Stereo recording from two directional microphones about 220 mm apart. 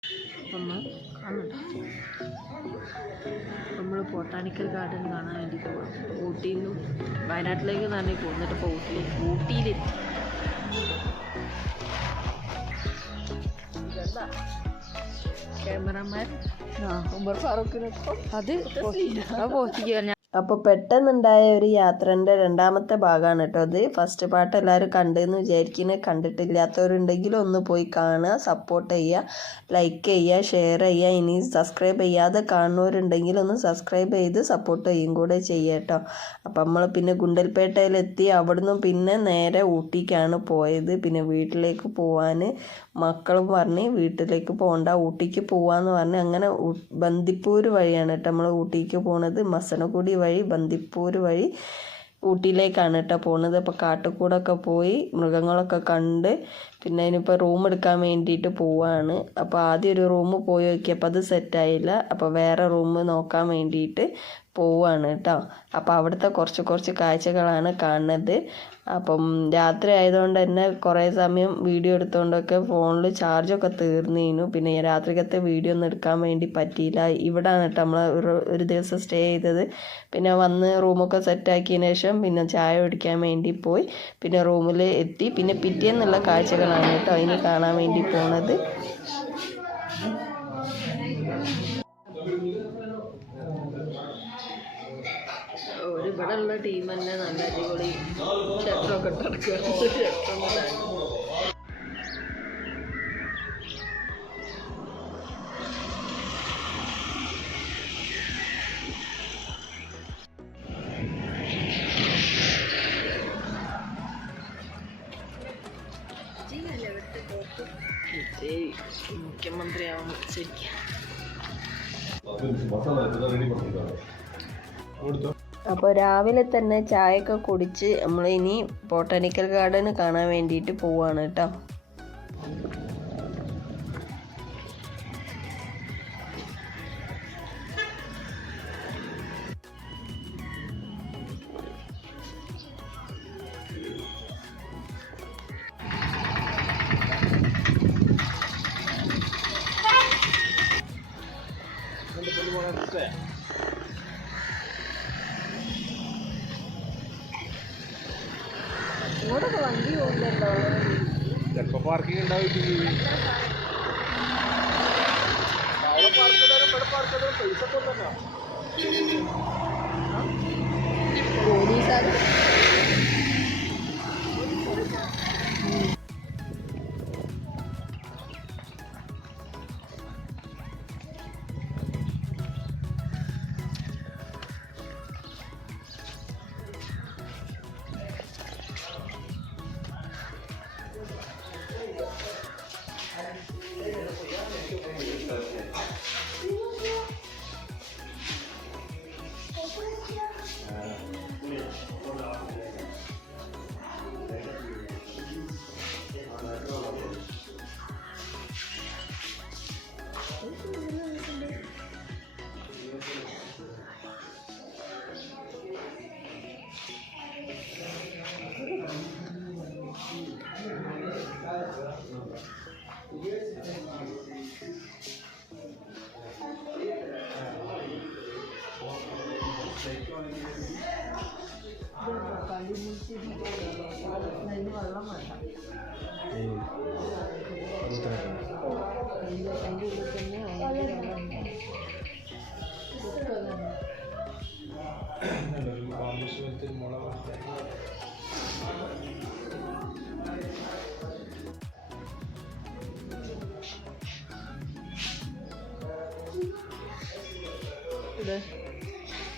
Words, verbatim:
ഒന്ന് കാണണ്ട, നമ്മൾ ബൊട്ടാണിക്കൽ ഗാർഡൻ കാണാൻ വേണ്ടിയിട്ട് പോകാം. ഊട്ടിയിൽ നിന്നും വയനാട്ടിലേക്ക് തന്നെ പോകുന്നിട്ട് ഇപ്പോൾ ഊട്ടിയിലേക്ക് ഊട്ടിയിലെത്തി. ക്യാമറമാൻ ഉമർ ഫാറൂഖിനൊപ്പം അത് പോറ്റിക്കാൻ. അപ്പോൾ പെട്ടെന്നുണ്ടായ ഒരു യാത്രേൻ്റെ രണ്ടാമത്തെ ഭാഗമാണ് കേട്ടോ അത്. ഫസ്റ്റ് പാർട്ട് എല്ലാവരും കണ്ടെന്ന് വിചാരിക്കുന്നത്, കണ്ടിട്ടില്ലാത്തവരുണ്ടെങ്കിൽ ഒന്ന് പോയി കാണുക, സപ്പോർട്ട് ചെയ്യുക, ലൈക്ക് ചെയ്യുക, ഷെയർ ചെയ്യുക. ഇനി സബ്സ്ക്രൈബ് ചെയ്യാതെ കാണുന്നവരുണ്ടെങ്കിൽ ഒന്ന് സബ്സ്ക്രൈബ് ചെയ്ത് സപ്പോർട്ട് ചെയ്യും കൂടെ ചെയ്യുക കേട്ടോ. അപ്പം നമ്മൾ പിന്നെ ഗുണ്ടൽപേട്ടയിലെത്തി. അവിടുന്ന് പിന്നെ നേരെ ഊട്ടിക്കാണ് പോയത്. പിന്നെ വീട്ടിലേക്ക് പോവാൻ മക്കളും പറഞ്ഞ് വീട്ടിലേക്ക് പോകണ്ട, ഊട്ടിക്ക് പോവാന്ന് പറഞ്ഞ് അങ്ങനെ ബന്ദിപ്പൂർ വഴിയാണ് കേട്ടോ നമ്മൾ ഊട്ടിക്ക് പോണത്. മസനഗുഡി വഴി ബന്ദിപ്പൂർ വഴി ഊട്ടിയിലേക്കാണ് കേട്ടോ പോണത്. അപ്പോൾ കാട്ടുകൂടൊക്കെ പോയി മൃഗങ്ങളൊക്കെ കണ്ട് പിന്നെ അതിനിപ്പോൾ റൂം എടുക്കാൻ വേണ്ടിയിട്ട് പോവാണ്. അപ്പോൾ ആദ്യം ഒരു റൂം പോയി നോക്കിയപ്പോൾ അത് സെറ്റായില്ല. അപ്പോൾ വേറെ റൂം നോക്കാൻ വേണ്ടിയിട്ട് പോവാണ് കേട്ടോ. അപ്പോൾ അവിടുത്തെ കുറച്ച് കുറച്ച് കാഴ്ചകളാണ് കാണുന്നത്. അപ്പം രാത്രി ആയതുകൊണ്ട് തന്നെ കുറേ സമയം വീഡിയോ എടുത്തുകൊണ്ടൊക്കെ ഫോണിൽ ചാർജൊക്കെ തീർന്നിരുന്നു. പിന്നെ രാത്രിക്കത്തെ വീഡിയോ ഒന്നും എടുക്കാൻ വേണ്ടി പറ്റിയില്ല. ഇവിടെയാണ് കേട്ടോ നമ്മൾ ഒരു ഒരു ദിവസം സ്റ്റേ ചെയ്തത്. പിന്നെ വന്ന് റൂമൊക്കെ സെറ്റാക്കിയതിന് ശേഷം പിന്നെ ചായ കുടിക്കാൻ വേണ്ടി പോയി. പിന്നെ റൂമിൽ എത്തി. പിന്നെ പിറ്റേന്നുള്ള കാഴ്ചകളാണ് കേട്ടോ ഇനി കാണാൻ വേണ്ടി പോണത്. ഇവിടെ ഉള്ള ടീം തന്നെ നല്ല അടിപൊളി ഷട്ടറൊക്കെ ഇട്ടെടുക്കുക. മുഖ്യമന്ത്രിയാവുന്നു ശരിക്കും. അപ്പോൾ രാവിലെ തന്നെ ചായയൊക്കെ കുടിച്ച് നമ്മൾ ഇനി ബൊട്ടാണിക്കൽ ഗാർഡൻ കാണാൻ വേണ്ടിയിട്ട് പോവാണ് കേട്ടോ. ഇങ്ങോട്ടൊക്കെ വണ്ടി പോകുന്നുണ്ടോ? ചിലപ്പോൾ പാർക്കിംഗ് ഉണ്ടാവില്ല. പോലീസുകാർ വെള്ളം വേണ്ട. അതിൻ്റെ ഉള്ളിൽ തന്നെ മുള ഇത്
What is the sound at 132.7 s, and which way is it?
Music, centre (ahead or behind).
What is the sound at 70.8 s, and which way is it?
Speech, 15° left (ahead or behind).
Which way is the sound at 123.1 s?
Centre (ahead or behind).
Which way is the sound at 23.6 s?
20° left (ahead or behind).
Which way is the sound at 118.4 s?
Centre (ahead or behind).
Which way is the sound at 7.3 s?
Centre (ahead or behind).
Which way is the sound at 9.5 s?
Centre (ahead or behind).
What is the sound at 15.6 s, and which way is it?
Speech, centre (ahead or behind).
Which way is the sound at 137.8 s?
55° left (ahead or behind).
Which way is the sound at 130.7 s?
Centre (ahead or behind).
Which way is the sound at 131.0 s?
10° left (ahead or behind).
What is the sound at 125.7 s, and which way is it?
Speech, 15° left (ahead or behind).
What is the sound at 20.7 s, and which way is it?
A woman's voice, 25° left (ahead or behind).